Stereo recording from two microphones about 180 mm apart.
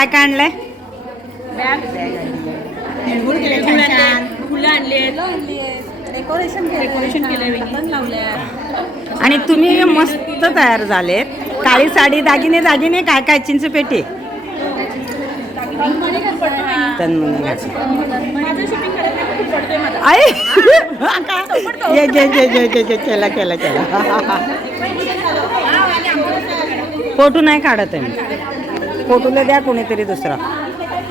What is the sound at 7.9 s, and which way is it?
A woman's voice, 30° right (ahead or behind).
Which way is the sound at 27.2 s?
Centre (ahead or behind).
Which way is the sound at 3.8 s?
60° left (ahead or behind).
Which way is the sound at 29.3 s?
15° right (ahead or behind).